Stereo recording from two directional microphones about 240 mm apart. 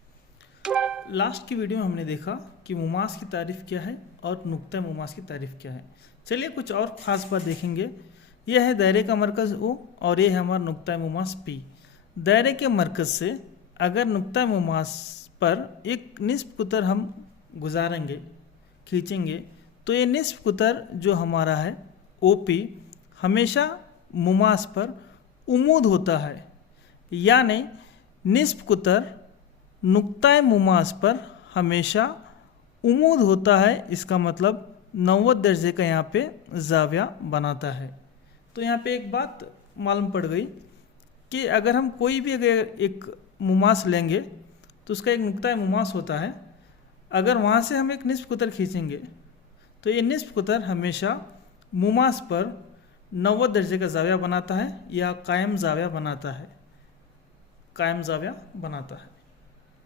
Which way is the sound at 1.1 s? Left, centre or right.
Left.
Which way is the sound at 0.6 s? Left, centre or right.
Centre.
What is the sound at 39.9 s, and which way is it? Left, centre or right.
Speech, left.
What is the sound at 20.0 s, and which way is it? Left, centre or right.
A man's voice, left.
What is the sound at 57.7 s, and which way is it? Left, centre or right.
Speech, left.